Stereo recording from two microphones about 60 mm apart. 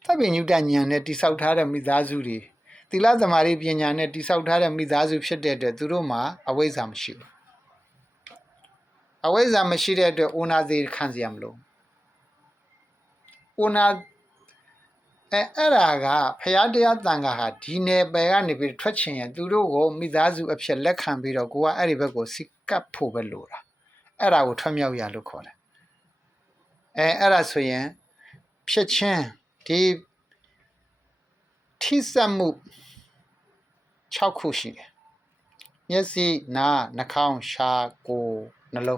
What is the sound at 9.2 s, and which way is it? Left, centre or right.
Speech, centre.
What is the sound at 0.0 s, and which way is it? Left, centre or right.
Speech, centre.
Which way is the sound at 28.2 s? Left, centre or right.
Centre.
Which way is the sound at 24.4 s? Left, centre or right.
Centre.